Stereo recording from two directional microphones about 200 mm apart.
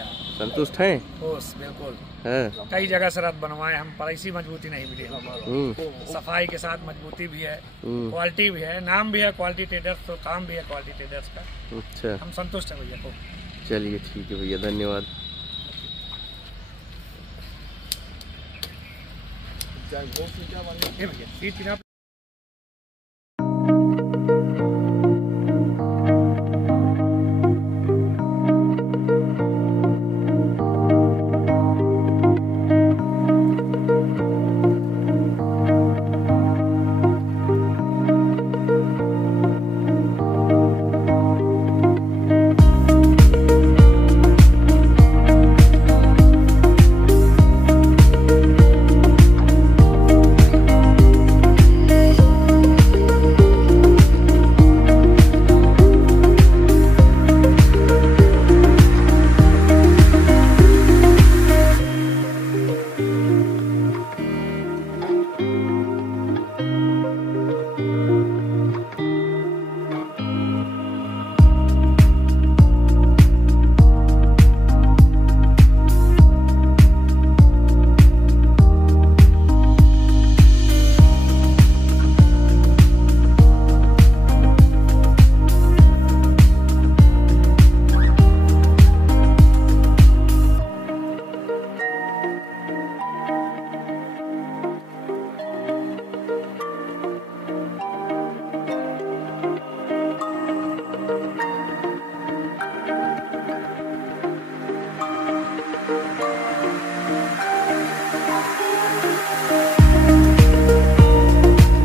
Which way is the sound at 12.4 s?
25° right (ahead or behind).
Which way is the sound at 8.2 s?
20° right (ahead or behind).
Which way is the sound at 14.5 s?
5° right (ahead or behind).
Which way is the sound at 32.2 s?
Centre (ahead or behind).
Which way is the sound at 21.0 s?
60° right (ahead or behind).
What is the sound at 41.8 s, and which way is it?
Music, centre (ahead or behind).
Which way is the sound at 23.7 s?
Centre (ahead or behind).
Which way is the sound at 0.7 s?
10° right (ahead or behind).